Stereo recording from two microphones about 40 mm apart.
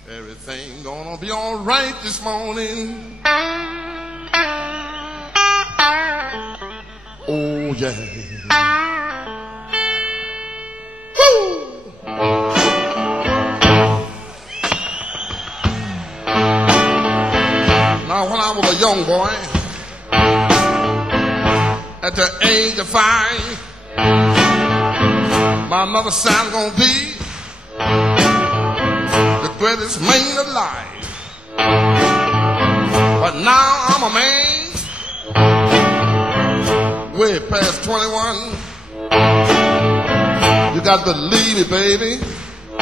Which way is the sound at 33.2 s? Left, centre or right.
Centre.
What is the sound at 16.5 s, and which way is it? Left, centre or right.
Music, right.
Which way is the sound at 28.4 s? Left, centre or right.
Right.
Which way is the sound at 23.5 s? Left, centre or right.
Right.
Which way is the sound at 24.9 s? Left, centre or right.
Right.